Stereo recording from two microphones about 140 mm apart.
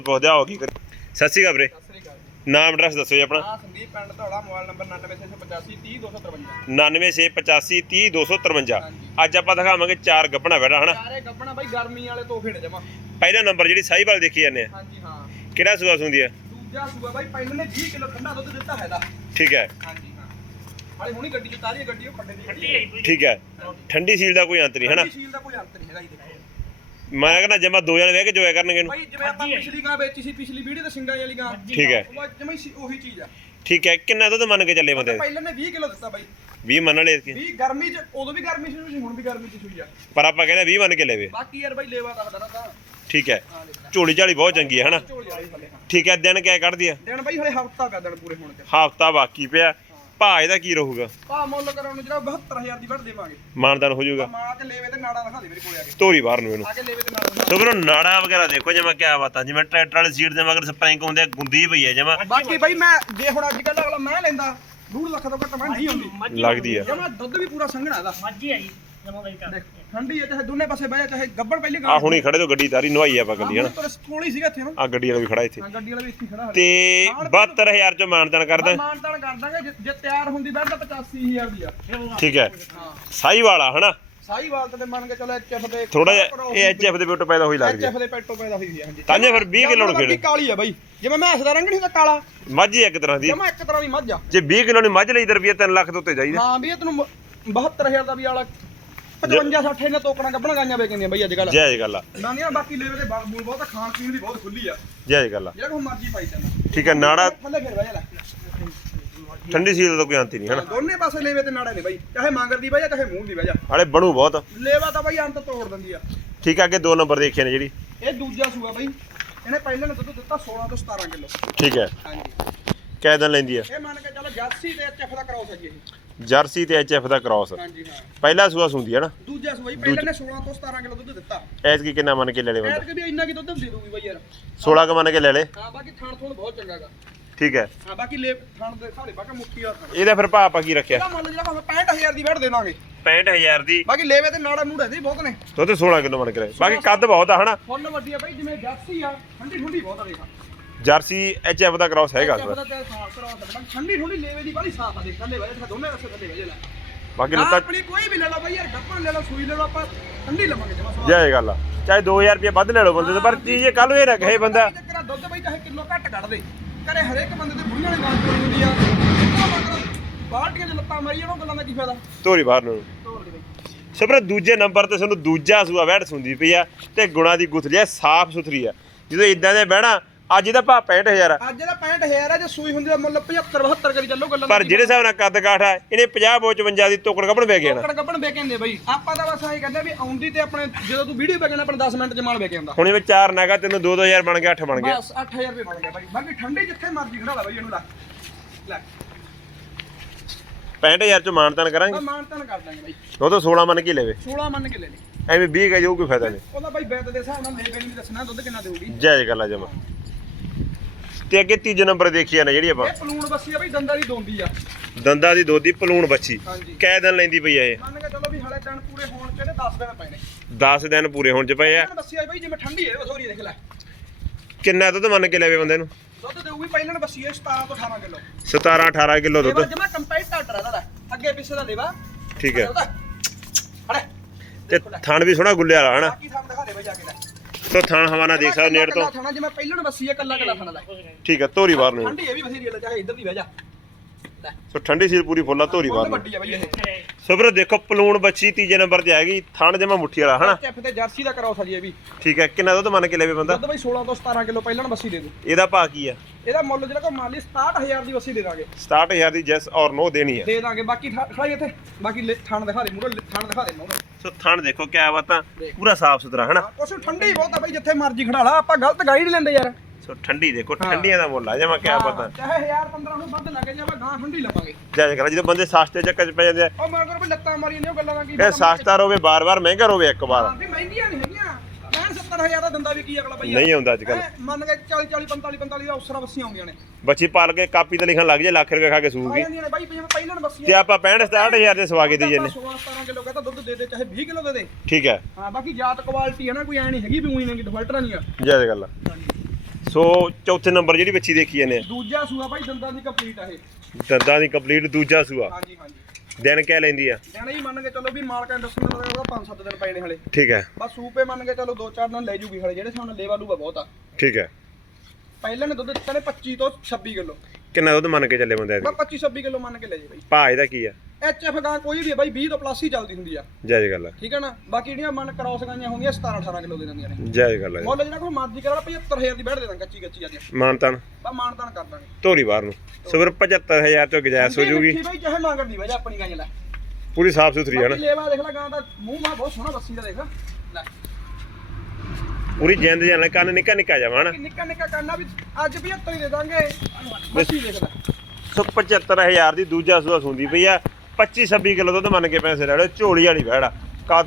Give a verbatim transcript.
ਪੁੱਛਦੇ ਆਓ ਕੀ ਕਰੀ। ਸਤਿ ਸ਼੍ਰੀ ਅਕਾਲ ਵੀਰੇ। ਨਾਮ ਐਡਰੈਸ ਦੱਸੋ ਜੀ ਆਪਣਾ। ਸੰਦੀਪ ਪਿੰਡ ਧੌਲਾ, ਮੋਬਾਈਲ ਨੰਬਰ ਨਾਨਵੇਂ ਛੇ ਸੌ ਪਚਾਸੀ ਤੀਹ ਦੋ ਸੌ ਤਰਵੰਜਾ ਨਾਨਵੇਂ ਛੇ ਪਚਾਸੀ ਤੀਹ ਦੋ ਸੌ ਤਰਵੰਜਾ। ਅੱਜ ਆਪਾਂ ਦਿਖਾਵਾਂਗੇ ਚਾਰ ਗੱਭਣਾ ਬੈਠਾ ਹਨਾ। ਚਾਰੇ ਗੱਭਣਾ ਬਾਈ ਗਰਮੀ ਵਾਲੇ ਤੋਹਫੇ ਨੇ ਜਮਾ। ਪਹਿਲਾ ਨੰਬਰ ਜਿਹੜੀ ਸਾਹੀਵਾਲ ਦੇਖੀ ਜਾਂਦੇ ਆ। ਹਾਂਜੀ ਹਾਂ। ਕਿਹੜਾ ਸੂਆ ਸੁੰਦੀ ਆ? ਦੂਜਾ ਸੂਆ ਬਾਈ ਪਿੰਡ ਨੇ ਵੀਹ ਕਿਲੋ ਠੰਡਾ ਦੁੱਧ ਦਿੱਤਾ ਹੈਗਾ। ਠੀਕ ਹੈ। ਹਾਂਜੀ ਹਾਂ। ਹਾਲੇ ਹੁਣੀ ਗੱਡੀ ਚ ਤਾਰੀ ਗੱਡੀ ਉਹ ਖੱਡੇ ਦੀ ਖੱਡੀ ਹੈ। ਠੀਕ ਹੈ। ਠੰਡੀ ਸੀਲ ਦਾ ਕੋਈ ਅੰਤ ਨਹੀਂ ਹਨਾ। ਠੰਡੀ ਸੀਲ ਦਾ ਕੋਈ ਅੰਤ ਨਹੀਂ ਹੈਗਾ ਜੀ। ਦੇਖੋ ਮੈਂ ਕਹਿੰਦਾ ਜਮਾ ਦੋ ਜਣੇ ਬਹਿ ਕੇ ਜੋਇਆ ਕਰਨਗੇ ਬਾਈ। ਜਿਵੇਂ ਆਪਾਂ ਪਿਛਲੀ ਗਾਂ ਵੇਚੀ ਸੀ ਪਿਛਲੀ ਵੀਡੀਓ ਤੇ ਸਿੰਗਾਂ ਵਾਲੀ ਗਾਂ। ਠੀਕ ਹੈ। ਉਹ ਜਮਾ ਉਹੀ ਚੀਜ਼ ਆ। ਠੀਕ ਹੈ। ਕਿੰਨਾ ਦੁੱਧ ਮੰਨ ਕੇ ਚੱਲੇ ਬੰਦੇ? ਪਹਿਲਾਂ ਨੇ ਵੀਹ ਕਿਲੋ ਦਿੱਤਾ ਬਾਈ। ਵੀਹ ਮੰਨ ਲੈ ਕੇ। ਵੀਹ ਗਰਮੀ ਚ ਉਦੋਂ ਵੀ ਗਰਮੀ ਸੀ ਹੁਣ ਵੀ ਗਰਮੀ ਚ ਸੂਈ ਆ। ਪਰ ਆਪਾਂ ਕਹਿੰਦੇ ਵੀਹ ਮੰਨ ਕੇ ਲੈਵੇ। ਬਾਕੀ ਯਾਰ ਬਾਈ ਲੇਵਾ ਦੱਸਦਾ ਨਾ ਤਾਂ। ਠੀਕ ਹੈ। ਝੋਲੀ ਝਾਲੀ ਬਹੁਤ ਚੰਗੀ ਹੈ ਹਨਾ। ਠੀਕ ਹੈ। ਦਿਨ ਕਿਆ ਕੱਢਦੀ ਆ? ਦਿਨ ਬਾਈ ਹਲੇ ਹਫਤਾ ਪਿਆ ਦਿਨ ਪੂਰੇ ਹੋਣ ਤੇ। ਹਫਤਾ ਬਾਕੀ ਪਿਆ। ਭਾਅ ਇਹਦਾ ਕੀ ਰਹੂਗਾ? ਭਾਅ ਮੁੱਲ ਕਰਾਉਣ ਨੂੰ ਜਿਹੜਾ ਬਹੱਤਰ ਹਜ਼ਾਰ ਦੀ ਵੱਢ ਦੇਵਾਂਗੇ। ਮਾਨਦਾਨ ਹੋ ਜਾਊਗਾ। ਮਾਂ ਤੇ ਲੇਵੇ ਤੇ ਨਾੜਾ ਦਿਖਾ ਦੇ ਮੇਰੇ ਕੋਲ ਆ ਕੇ। ਤੋਰੀ ਬਾਹਰ ਨੂੰ ਇਹਨੂੰ। ਆ ਕੇ ਲੇਵੇ ਤੇ ਨਾੜਾ। ਸੋ ਵੀਰੋ ਨਾੜਾ ਵਗੈਰਾ ਦੇਖੋ ਜਿਵੇਂ ਕਿਆ ਬਾਤਾਂ ਜਿਵੇਂ ਟਰੈਕਟਰ ਵਾਲੀ ਸੀਟ ਦੇ ਮਗਰ ਸਪ੍ਰਿੰਗ ਹੁੰਦੇ ਗੁੰਦੀ ਪਈ ਹੈ ਜਮਾ। ਬਾਕੀ ਬਾਈ ਮੈਂ ਜੇ ਹੁਣ ਅੱਜ ਕੱਲ ਅਗਲਾ ਮੈਂ ਲੈਂਦਾ ਡੂਢ ਲੱਖ ਤੋਂ ਘੱਟ ਮੈਂ ਨਹੀਂ ਹੁੰਦੀ ਲੱਗਦੀ ਆ। ਜਮਾ ਦੁੱਧ ਵੀ ਪੂਰਾ ਸੰਘਣਾ ਇਹਦਾ। ਮੱਝੀ ਆਈ ਜਮਾ ਬਾਈ ਕਰ ਠੰਡੀ ਹੈ ਚਾਹੇ ਦੋਨੇ ਪਾਸੇ ਬਹਿ ਚਾਹੇ ਗੱਬੜ ਪਹਿਲੇ ਆ ਹੁਣੀ ਖੜੇ ਤੋਂ ਗੱਡੀ ਤਾਰੀ ਨਵਾਈ ਆ ਪਕੜੀ ਹਨਾ। ਕੋਲ ਹੀ ਸੀਗਾ ਇੱਥੇ ਨਾ। ਆ ਗੱਡੀ ਵਾਲਾ ਵੀ ਖੜਾ ਇੱਥੇ। ਹਾਂ ਗੱਡੀ ਵਾਲਾ ਵੀ ਇੱਥੇ ਖੜਾ ਤੇ ਬਹੱਤਰ ਹਜ਼ਾਰ ਚ ਮਾਨਦਾਨ ਕਰਦਾ। ਮਾਨਦਾਨ ਕਰ ਦਾਂਗੇ ਜੇ ਤਿਆਰ ਹੁੰਦੀ ਬੈਠ ਤਾਂ ਪਚਾਸੀ ਹਜ਼ਾਰ ਦੀ ਆ। ਠੀਕ ਹੈ। ਸਾਹੀਵਾਲ ਆ ਹਨਾ। ਸਾਹੀਵਾਲ ਤੇ ਮੰਨ ਕੇ ਚਲੋ ਐਚ ਐਫ ਦੇ ਥੋੜਾ ਜਿਹਾ ਇਹ ਐਚ ਐਫ ਦੇ ਪਿੱਟੋ ਪੈਦਾ ਹੋਈ ਲੱਗਦੀ ਹੈ। ਐਚ ਐਫ ਦੇ ਪਿੱਟੋ ਪੈਦਾ ਹੋਈ ਹੈ ਹਾਂਜੀ। ਤਾਂ ਜੇ ਫਿਰ ਵੀਹ ਕਿਲੋ ਨੂੰ ਖੇਡ ਕਾਲੀ ਆ ਬਾਈ ਜਿਵੇਂ ਮੈਸ ਦਾ ਰੰਗ ਨਹੀਂ ਹੁੰਦਾ ਕਾਲਾ। ਮੱਝ ਇੱਕ ਤਰ੍ਹਾਂ ਦੀ। ਜਮਾ ਇੱਕ ਤਰ੍ਹਾਂ ਦੀ ਮੱਝ ਆ। ਜੇ ਵੀਹ ਕਿਲੋ ਦੀ ਮੱਝ ਲਈ ਤਾਂ ਰੁਪਈਆ ਤਿੰਨ ਲੱਖ ਦੇ ਉੱਤੇ ਚਾਹੀਦਾ। ਹਾਂ ਵੀ ਤੈਨੂੰ ਬਹੱਤਰ ਹਜ਼ਾਰ ਦਾ ਵੀ ਵਾਲਾ ਪਚਵੰਜਾ ਸੱਠ ਇਹਨਾਂ ਤੋਕਣਾ ਗੱਭਣਾ ਗਾਈਆਂ ਵੇਚਦੀਆਂ ਬਾਈ ਅੱਜ ਕੱਲ। ਜੈ ਗੱਲ ਆ। ਨਾਨੀਆਂ ਬਾਕੀ ਲੇਵੇ ਦੇ ਬਾਗ ਬੂਲ ਬਹੁਤ ਖਾਣ ਪੀਣ ਦੀ ਬਹੁਤ ਖੁੱਲੀ ਆ। ਜੈ ਗੱਲ ਆ। ਜਿਹੜਾ ਕੋ ਮਰਜ਼ੀ ਪਾਈ ਚੱਲ। ਠੀਕ ਹੈ। ਨਾੜਾ ਥੱਲੇ ਫੇਰ ਬਹਿ ਜਾ। ਠੰਡੀ ਸੀਲ ਦਾ ਕੋਈ ਅੰਤ ਨਹੀਂ ਹਨਾ। ਦੋਨੇ ਪਾਸੇ ਲੇਵੇ ਤੇ ਨਾੜਾ ਨੇ ਬਾਈ ਚਾਹੇ ਮਾਂਗਰ ਦੀ ਬਹਿ ਜਾ ਚਾਹੇ ਮੂੰਹ ਦੀ ਬਹਿ ਜਾ। ਹਾਲੇ ਬਣੂ ਬਹੁਤ ਲੇਵਾ ਤਾਂ ਬਾਈ ਅੰਤ ਤੋੜ ਦਿੰਦੀ ਆ। ਠੀਕ ਆ। ਅੱਗੇ ਦੋ ਨੰਬਰ ਦੇਖੇ ਨੇ ਜਿਹੜੀ ਇਹ ਦੂਜਾ ਸੂਆ ਬਾਈ ਇਹਨੇ ਪਹਿਲਾਂ ਨੇ ਦੁੱਧ ਦਿੱਤਾ ਸੋਲਾਂ ਤੋਂ ਸਤਾਰਾਂ ਕਿਲੋ। ਠੀਕ ਹੈ। ਹਾਂਜੀ। ਕਿੰਨੇ ਦਿਨ ਲੈਂਦੀ ਆ? ਇਹ ਮੰਨ ਕੇ ਚੱਲ ਜਰਸੀ ਤੇ ਐਚ ਐਫ ਦਾ ਕ੍ਰਾਸ ਹੈ ਜੀ ਇਹ। ਜਰਸੀ ਤੇ ਐਚ ਐਫ ਦਾ ਕ੍ਰਾਸ। ਹਾਂਜੀ ਹਾਂ। ਪਹਿਲਾ ਸੂਆ ਸੁੰਦੀ ਹੈ ਨਾ। ਦੂਜਾ ਸੂਆ ਪਹਿਲਾਂ ਨੇ ਸੋਲਾਂ ਤੋਂ ਸਤਾਰਾਂ ਕਿਲੋ ਦੁੱਧ ਦਿੱਤਾ। ਐਤ ਕੀ ਕਿੰਨਾ ਮੰਨ ਕੇ ਲੈ ਲੈ ਬੰਦਾ? ਐਤ ਕੀ ਵੀ ਇੰਨਾ ਕੀ ਦੁੱਧ ਦੇ ਦੂਗੀ ਬਾਈ ਯਾਰ। ਸੋਲਾਂ ਕ ਮੰਨ ਕੇ ਲੈ ਲੈ। ਹਾਂ ਬਾਕੀ ਥਣ ਥੋੜ ਬਹੁਤ ਚੰਗਾ ਹੈਗਾ। ਠੀਕ ਹੈ। ਹਾਂ ਬਾਕੀ ਲੈ ਥਣ ਦੇ ਸਾਡੇ ਬਾਕੀ ਮੁੱਠੀ ਆ। ਇਹਦਾ ਫਿਰ ਭਾਅ ਆਪਾਂ ਕੀ ਰੱਖਿਆ? ਇਹਦਾ ਮੁੱਲ ਜਿਹੜਾ ਭਾਵੇਂ ਪੈਂਹਠ ਹਜ਼ਾਰ ਦੀ ਵੱਢ ਦੇ ਦਾਂਗੇ। ਪੈਂਹਠ ਹਜ਼ਾਰ ਦੀ। ਬਾਕੀ ਲੇਵੇ ਤੇ ਨਾੜਾ ਮੂੜਾ ਦੇ ਬਹੁਤ ਨੇ। ਦੁੱਧ ਸੋਲਾਂ ਕਿਲੋ ਮੰਨ ਕੇ ਲੈ। ਬਾਕੀ ਕੱਦ ਬਹੁਤ ਆ ਹਨਾ। ਫੁੱਲ ਵੱਡੀ ਆ ਬਾਈ ਜਿਵੇਂ ਜਰਸੀ ਆ ਠੰਡੀ ਠੰਡੀ ਬਹੁਤ ਆ ਵੇਖਾ। ਜਰਸੀ ਐਚ ਐਫ ਦਾ ਕ੍ਰਾਸ ਹੈਗਾ ਸਰ। ਠੰਡੀ ਠੰਡੀ ਲੇਵੇ ਦੀ ਬਾਲੀ ਸਾਫ ਆ ਦੇਖ ਥੱਲੇ ਵਜੇ ਦੋਨੇ ਪਾਸੇ ਥੱਲੇ ਵਜੇ ਲੈ। ਬਾਕੀ ਲੱਤਾਂ ਆਪਣੀ ਕੋਈ ਵੀ ਲੈ ਲਓ ਬਾਈ ਯਾਰ ਗੱਪਣ ਲੈ ਲਓ ਸੂਈ ਲੈ ਲਓ ਆਪਾਂ ਠੰਡੀ ਲਵਾਂਗੇ ਜਮਾ। ਜੈ ਗੱਲ ਆ। ਚਾਹੇ ਦੋ ਹਜ਼ਾਰ ਰੁਪਏ ਵੱਧ ਲੈ ਲਓ ਬੰਦੇ ਤੋਂ ਪਰ ਚੀਜ਼ ਇਹ ਕੱਲ ਇਹ ਨਾ ਕਹੇ ਬੰਦਾ ਤੇਰਾ ਦੁੱਧ ਬਾਈ ਚਾਹੇ ਕਿਲੋ ਘੱਟ ਕੱਢ ਦੇ ਘਰੇ ਹਰੇਕ ਬੰਦੇ ਦੇ ਬੁੜੀਆਂ ਵਾਲੀ ਗਾਂ ਚੋਰੀ ਹੁੰਦੀ ਆ। ਬਾਲਟੀਆਂ ਦੇ ਲੱਤਾਂ ਮਾਰੀ ਜਾਣੋ ਗੱਲਾਂ ਦਾ ਕੀ ਫਾਇਦਾ। ਤੋਰੀ ਬਾਹਰ ਨੂੰ ਤੋਰ ਦੇ ਬਾਈ। ਸੋ ਪਰ ਦੂਜੇ ਨੰਬਰ ਤੇ ਸਾਨੂੰ ਦੂਜਾ ਸੂਆ ਵੈੜ ਸੁੰਦੀ ਪਈ ਆ ਤੇ ਗੁਣਾ ਦੀ ਗੁਥਲੀ ਆ ਸਾਫ ਸੁਥਰੀ ਆ। ਜਦੋਂ ਇਦਾਂ ਦੇ ਬਹਿਣਾ ਅੱਜ ਇਹਦਾ ਭਾਅ ਪੈਂਹਠ ਹਜ਼ਾਰ ਆ। ਅੱਜ ਇਹਦਾ ਪੈਂਹਠ ਹਜ਼ਾਰ ਆ। ਜੇ ਸੂਈ ਹੁੰਦੀ ਮੁੱਲ ਪਝੱਤਰ ਬਹੱਤਰ ਕਰੀ ਚੱਲੋ ਗੱਲਾਂ। ਪਰ ਜਿਹੜੇ ਹਿਸਾਬ ਨਾਲ ਕੱਦ ਕਾਠ ਆ ਇਹਨੇ ਪੰਜਾਹ ਪਚਵੰਜਾ ਦੀ ਤੋਕੜ ਗੱਭਣ ਵੇ ਗਿਆ ਨਾ। ਤੋਕੜ ਗੱਭਣ ਵੇ ਕਹਿੰਦੇ ਬਾਈ ਆਪਾਂ ਤਾਂ ਬਸ ਆਹੀ ਕਹਿੰਦੇ ਵੀ ਆਉਂਦੀ ਤੇ ਆਪਣੇ ਜਦੋਂ ਤੂੰ ਵੀਡੀਓ ਵੇਖਣਾ ਆਪਣੇ ਦਸ ਮਿੰਟ ਚ ਮਾਲ ਵੇ ਕੇ ਆਉਂਦਾ। ਹੁਣ ਇਹ ਚਾਰ ਨਾਗਾ ਤੈਨੂੰ ਦੋ ਦੋ ਹਜ਼ਾਰ ਬਣ ਗਿਆ ਅੱਠ ਬਣ ਗਿਆ। ਬਸ ਅੱਠ ਹਜ਼ਾਰ ਰੁਪਏ ਬਣ ਗਿਆ। ਬਾਈ ਬਾਕੀ ਠੰਡੇ ਜਿੱਥੇ ਮਰਜੀ ਖੜਾ ਲਾ ਬਾਈ ਇਹਨੂੰ ਲੈ ਲੈ ਪੈਂਹਠ ਹਜ਼ਾਰ ਚ ਮਾਨਤਾਨ ਕਰਾਂਗੇ ਮਾਨਤਾਨ ਕਰ ਦਾਂਗੇ ਬਾਈ ਉਹ ਤਾਂ ਸੋਲਾਂ ਮੰਨ ਕੇ ਲੈਵੇ ਸੋਲਾਂ ਮੰਨ ਕੇ ਲੈ ਲੈ ਐਵੇਂ ਵੀਹ ਕਹੇ ਜਾਊ ਕੋਈ ਫਾਇਦਾ ਨਹੀਂ ਉਹਦਾ ਬਾਈ ਬੈਤ ਦੇ ਹਿਸਾਬ ਨਾਲ ਲੈ ਕੇ ਨਹੀਂ ਦੱਸਣਾ ਦੁੱਧ ਕਿੰਨਾ ਦੇਊਗੀ ਜਾਇਜ਼ ਗੱਲ ਆ ਜਮਾ ਤੇ ਅੱਗੇ ਤੀਜੇ ਨੰਬਰ ਦੇਖੀਆ ਨਾ ਜਿਹੜੀ ਆਪਾਂ ਇਹ ਪਲੂਣ ਬੱਸੀ ਆ ਬਾਈ ਦੰਦਾਂ ਦੀ ਦੋਂਦੀ ਆ ਦੰਦਾਂ ਦੀ ਦੋਦੀ ਪਲੂਣ ਬੱਚੀ ਕੈ ਦਿਨ ਲੈਂਦੀ ਪਈ ਆ ਇਹ ਮੰਨ ਕੇ ਚਲੋ ਵੀ ਹਲੇ ਦਿਨ ਪੂਰੇ ਹੋਣ ਚ ਦਸ ਦਿਨ ਪਏ ਨੇ ਦਸ ਦਿਨ ਪੂਰੇ ਹੋਣ ਚ ਪਏ ਆ ਬੱਸੀ ਆ ਬਾਈ ਜਿਵੇਂ ਠੰਡੀ ਹੈ ਸੋਰੀ ਦੇਖ ਲੈ ਕਿੰਨਾ ਦੁੱਧ ਮੰਨ ਕੇ ਲੈਵੇ ਬੰਦੇ ਨੂੰ ਦੁੱਧ ਦੇਊਗੀ ਪਹਿਲਾਂ ਬੱਸੀ ਹੈ ਸਤਾਰਾਂ ਤੋਂ ਅਠਾਰਾਂ ਕਿਲੋ ਸਤਾਰਾਂ ਅਠਾਰਾਂ ਕਿਲੋ ਦੁੱਧ ਜਮਾ ਕੰਪੈਕਟ ਆ ਦਾ ਅੱਗੇ ਪਿੱਛੇ ਦਾ ਦੇਵਾ ਠੀਕ ਹੈ ਖੜੇ ਤੇ ਥਣ ਵੀ ਸੋਹਣਾ ਗੁੱਲੇ ਵਾਲਾ ਹਨਾ ਬਾਕੀ ਥਣ ਦਿਖਾ ਦੇ ਬਾਈ ਜਾ ਕੇ ਲੈ ਤੋ ਥਣ ਹਵਾਨਾ ਦੇਖ ਸਕਦੇ ਨੇੜ ਤੋਂ ਥਣਾ ਜਿਵੇਂ ਪਹਿਲਾਂ ਬੱਸੀ ਹੈ ਕੱਲਾ ਕੱਲਾ ਥਣ ਦਾ ਠੀਕ ਹੈ ਧੋਰੀ ਬਾਹਰ ਨੂੰ ਠੰਡੀ ਇਹ ਵੀ ਬਥੇਰੀ ਲੈ ਚਾਹੇ ਇੱਧਰ ਦੀ ਬਹਿ ਜਾ ਲੈ ਸੋ ਠੰਡੀ ਸੀਲ ਪੂਰੀ ਫੁੱਲਾ ਧੋਰੀ ਬਾਹਰ ਵੱਡੀ ਆ ਬਾਈ ਇਹ ਸੋ ਵੀਰੋ ਦੇਖੋ ਪਲੂਣ ਬੱਚੀ ਤੀਜੇ ਨੰਬਰ ਤੇ ਆ ਗਈ ਥਣ ਜਮਾ ਮੁੱਠੀ ਵਾਲਾ ਹਨਾ ਐਫ ਤੇ ਜਰਸੀ ਦਾ ਕਰਾਓ ਸਾਜੀ ਇਹ ਵੀ ਠੀਕ ਹੈ ਕਿੰਨਾ ਦੁੱਧ ਮੰਨ ਕੇ ਲੈਵੇ ਬੰਦਾ ਦੁੱਧ ਬਾਈ ਸੋਲਾਂ ਤੋਂ ਸਤਾਰਾਂ ਕਿਲੋ ਪਹਿਲਾਂ ਬੱਸੀ ਦੇ ਦੋ ਇਹਦਾ ਭਾਅ ਕੀ ਆ ਇਹਦਾ ਮੁੱਲ ਜਿਹੜਾ ਕੋ ਮਾਲੀ ਸਤਾਹਠ ਹਜ਼ਾਰ ਦੀ ਬੱਸੀ ਦੇ ਦਾਂਗੇ ਸਤਾਹਠ ਹਜ਼ਾਰ ਦੀ ਜੈਸ ਔਰ ਨੋ ਦੇਣੀ ਹੈ ਦੇ ਦਾਂਗੇ ਬਾਕੀ ਖੜਾਈ ਇੱਥੇ ਬਾਕੀ ਥਣ ਦਿਖਾ ਦੇ ਮੂਰੇ ਥਣ ਦਿਖਾ ਦੇ ਮੂਰੇ ਸੋ ਥਣ ਦੇਖੋ ਕਿਆ ਬਾਤਾਂ ਪੂਰਾ ਸਾਫ ਸੁਥਰਾ ਹਨਾ ਕੁਛ ਠੰਡੀ ਬਹੁਤ ਆ ਬਾਈ ਜਿੱਥੇ ਮਰਜੀ ਖੜਾ ਲਾ ਆਪਾਂ ਗਲਤ ਗਾਈਡ ਲੈਂਦੇ ਯਾਰ ਸੋ ਠੰਡੀ ਦੇਖੋ ਠੰਡੀਆਂ ਦਾ ਮੁੱਲ ਆ ਜਮਾ ਕਿਆ ਪਤਾ ਚਾਹੇ ਹਜ਼ਾਰ ਪੰਦਰਾਂ ਨੂੰ ਵੱਧ ਲੱਗੇ ਜਾਵੇ ਗਾਂ ਠੰਡੀ ਲਵਾਂਗੇ ਜਾਇਜ਼ ਕਰਾ ਜਦੋਂ ਬੰਦੇ ਸਸਤੇ ਚੱਕਰ ਚ ਪੈ ਜਾਂਦੇ ਆ ਉਹ ਮੈਂ ਕਰ ਵੀ ਲੱਤਾਂ ਮਾਰੀਆਂ ਨੇ ਉਹ ਗੱਲਾਂ ਦਾ ਕੀ ਇਹ ਸਸਤਾ ਰੋਵੇ ਬਾਰ-ਬਾਰ ਮਹਿੰਗਾ ਰੋਵੇ ਇੱਕ ਵਾਰ ਹਾਂ ਵੀ ਮਹਿੰਗੀਆਂ ਨਹੀਂ ਹੈਗੀਆਂ ਮੈਂ ਸੱਤਰ ਹਜ਼ਾਰ ਦਾ ਦੰਦਾ ਵੀ ਕੀ ਅਗਲਾ ਬਈ ਨਹੀਂ ਆਉਂਦਾ ਅੱਜ ਕੱਲ ਮੰਨ ਕੇ ਚਾਲੀ ਚਾਲੀ ਪੰਤਾਲੀ ਪੰਤਾਲੀ ਦਾ ਅਫਸਰਾਂ ਬੱਸੀਆਂ ਆਉਂਦੀਆਂ ਨੇ ਬੱਚੀ ਪਾਲ ਕੇ ਕਾਪੀ ਤੇ ਲਿਖਣ ਲੱਗ ਜੇ ਲੱਖ ਰੁਪਏ ਖਾ ਕੇ ਸੂਗੀ ਬਾਈ ਪਹਿਲਾਂ ਬੱਸੀਆਂ ਤੇ ਆਪਾਂ ਪੈਂਹਠ ਸਤਾਹਠ ਹਜ਼ਾਰ ਦੇ ਸਵਾ ਕੇ ਦੇ ਜੰਨੇ ਸੋਲਾਂ ਸਤਾਰਾਂ ਕਿਲੋ ਕਹਿੰਦਾ ਦੁੱਧ ਦੇ ਦੇ ਚਾਹੇ ਵੀਹ ਕਿਲੋ ਦੇ ਦੇ ਠੀਕ ਹੈ ਹਾਂ ਬਾਕੀ ਜਾਤ ਕੁਆਲਿਟੀ ਹੈ ਨਾ ਕੋਈ ਐ ਨਹੀਂ ਹੈਗੀ ਵੀ ਉਹੀ ਨਹੀਂ ਡਿਫਾਲਟਰਾਂ ਨਹੀਂ ਆ ਜਾਇਜ਼ ਗੱਲ ਆ ਸੋ ਚੌਥੇ ਨੰਬਰ ਜਿਹੜੀ ਬੱਚੀ ਦੇਖੀ ਜਾਂਦੇ ਆ ਦੂਜਾ ਸੂਆ ਭਾਈ ਦੰਦਾਂ ਦੀ ਕੰਪਲੀਟ ਆ ਇਹ ਦੰਦਾਂ ਦੀ ਕੰਪਲੀਟ ਦੂਜਾ ਸੂਆ ਹਾਂਜੀ ਹਾਂਜੀ ਦਿਨ ਕਹਿ ਲੈਂਦੀ ਆ ਦਿਨ ਹੀ ਮੰਨ ਕੇ ਚਲੋ ਵੀ ਮਾਲਕਾਂ ਇੰਡਸਟਰੀ ਦਾ ਉਹਦਾ ਪੰਜ ਸੱਤ ਦਿਨ ਪਏ ਨੇ ਹਲੇ ਠੀਕ ਹੈ ਬਸ ਸੂਪੇ ਮੰਨ ਕੇ ਚਲੋ ਦੋ ਚਾਰ ਦਿਨ ਲੈ ਜੂਗੀ ਹਲੇ ਜਿਹੜੇ ਸਾਹਮਣੇ ਲੇਵਾ ਲੂਵਾ ਬਹੁਤ ਆ ਠੀਕ ਹੈ ਪਹਿਲਾਂ ਨੇ ਦੁੱਧ ਦਿੱਤਾ ਨੇ ਪੱਚੀ ਤੋਂ ਛੱਬੀ ਕਿਲੋ ਕਿੰਨਾ ਦੁੱਧ ਮੰਨ ਕੇ ਚੱਲੇ ਬੰਦੇ ਬਸ ਪੱਚੀ ਛੱਬੀ ਕਿਲੋ ਮੰਨ ਕੇ ਲੈ ਜੀ ਬਾਈ ਭਾਅ ਇਹਦਾ ਕੀ ਆ ਐਚ ਐਫ ਗਾਂ ਕੋਈ ਵੀ ਹੈ ਬਾਈ ਵੀਹ ਤੋਂ ਪਲੱਸ ਹੀ ਚੱਲਦੀ ਹੁੰਦੀ ਆ ਜਾਇਜ਼ ਗੱਲ ਆ ਠੀਕ ਹੈ ਨਾ ਬਾਕੀ ਜਿਹੜੀਆਂ ਮਨ ਕ੍ਰਾਸ ਗਾਈਆਂ ਹੁੰਦੀਆਂ ਸਤਾਰਾਂ ਅਠਾਰਾਂ ਕਿਲੋ ਦੇ ਦਿੰਦੀਆਂ ਨੇ ਜਾਇਜ਼ ਗੱਲ ਆ ਮੁੱਲ ਜਿਹੜਾ ਕੋਈ ਮਰਜ਼ੀ ਕਰਾ ਪਝੱਤਰ ਹਜ਼ਾਰ ਦੀ ਬੈਠ ਦੇ ਦਾਂ ਕੱਚੀ ਕੱਚੀ ਅੱਜ ਮਾਨਤਾਨ ਬਾ ਮਾਨਤਾਨ ਕਰ ਦਾਂਗੇ ਧੋਰੀ ਬਾਹਰ ਨੂੰ ਸੋ ਫਿਰ ਪਝੱਤਰ ਹਜ਼ਾਰ ਤੋਂ ਗੁਜਾਇਸ਼ ਹੋ ਜੂਗੀ ਬਾਈ ਚਾਹੇ ਮੰਗਣ ਦੀ ਵਜ੍ਹਾ ਆਪਣੀ ਗਾਂ ਲੈ ਪੂਰੀ ਸਾਫ ਸੁਥਰੀ ਹੈ ਨਾ ਲੇਵਾ ਦੇਖ ਲੈ ਗਾਂ ਦਾ ਮੂੰਹ ਮਾ ਬਹੁਤ ਸੋਹਣਾ ਬੱਸੀ ਦਾ ਦੇਖ ਲੈ ਪੂਰੀ ਜਿੰਦ ਜਾਨ ਕੰਨ ਨਿੱਕਾ ਨਿੱਕਾ ਜਾਵਾ ਹਨਾ ਨਿੱਕਾ ਨਿੱਕਾ ਕੰਨਾ ਵੀ ਅੱਜ ਪਝੱਤਰ ਹੀ ਦੇ ਦਾਂਗੇ ਬੱਸੀ ਦੇਖ ਲੈ ਸੋ ਪਝੱਤਰ ਹਜ਼ਾਰ ਦੀ ਦੂਜਾ ਸੂਆ ਸੁੰਦੀ ਪਈ ਆ ਪੱਚੀ ਛੱਬੀ ਕਿਲੋ ਦੁੱਧ ਮੰਨ ਕੇ ਪੈਸੇ ਲੈ ਲਓ ਝੋਲੀ ਵਾਲੀ ਵੈੜ ਆ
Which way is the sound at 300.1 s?
5° left (ahead or behind).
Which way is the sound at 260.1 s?
10° right (ahead or behind).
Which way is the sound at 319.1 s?
35° right (ahead or behind).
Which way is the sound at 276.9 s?
70° right (ahead or behind).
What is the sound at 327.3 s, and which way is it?
Speech, 15° right (ahead or behind).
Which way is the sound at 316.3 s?
30° right (ahead or behind).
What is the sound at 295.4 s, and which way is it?
A man's voice, 20° right (ahead or behind).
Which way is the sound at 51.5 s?
35° right (ahead or behind).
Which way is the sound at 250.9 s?
15° left (ahead or behind).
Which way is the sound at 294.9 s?
5° right (ahead or behind).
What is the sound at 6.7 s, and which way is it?
Speech, 5° right (ahead or behind).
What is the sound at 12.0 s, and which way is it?
A man's voice, 50° right (ahead or behind).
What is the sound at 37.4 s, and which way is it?
Speech, 25° right (ahead or behind).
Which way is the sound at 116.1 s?
5° right (ahead or behind).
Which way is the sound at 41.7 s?
25° right (ahead or behind).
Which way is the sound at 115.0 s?
25° right (ahead or behind).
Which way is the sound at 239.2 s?
60° right (ahead or behind).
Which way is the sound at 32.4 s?
25° right (ahead or behind).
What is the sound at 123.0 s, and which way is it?
Speech, centre (ahead or behind).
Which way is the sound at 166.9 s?
20° right (ahead or behind).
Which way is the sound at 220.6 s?
15° right (ahead or behind).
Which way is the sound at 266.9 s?
25° left (ahead or behind).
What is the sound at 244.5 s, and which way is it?
Speech, 10° right (ahead or behind).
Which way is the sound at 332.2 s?
25° right (ahead or behind).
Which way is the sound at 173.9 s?
Centre (ahead or behind).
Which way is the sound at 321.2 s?
35° right (ahead or behind).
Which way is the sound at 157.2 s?
15° right (ahead or behind).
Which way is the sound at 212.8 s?
10° right (ahead or behind).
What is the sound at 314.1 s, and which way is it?
A man's voice, 20° right (ahead or behind).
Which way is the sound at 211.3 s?
5° right (ahead or behind).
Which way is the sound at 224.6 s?
5° right (ahead or behind).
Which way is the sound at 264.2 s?
5° left (ahead or behind).